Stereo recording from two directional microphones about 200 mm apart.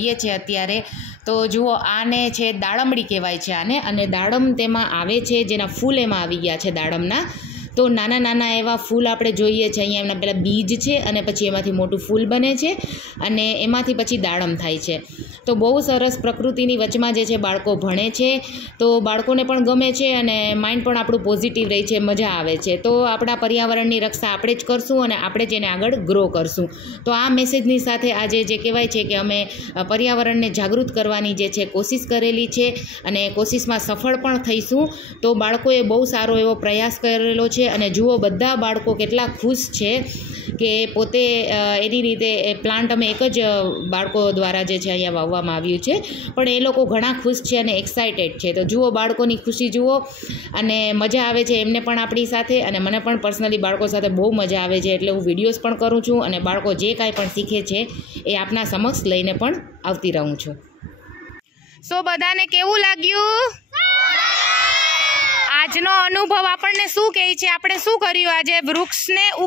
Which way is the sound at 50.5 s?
30° left (ahead or behind).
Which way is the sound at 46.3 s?
30° left (ahead or behind).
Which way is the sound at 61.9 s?
Centre (ahead or behind).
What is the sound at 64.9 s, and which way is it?
Speech, 5° right (ahead or behind).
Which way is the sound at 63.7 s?
15° right (ahead or behind).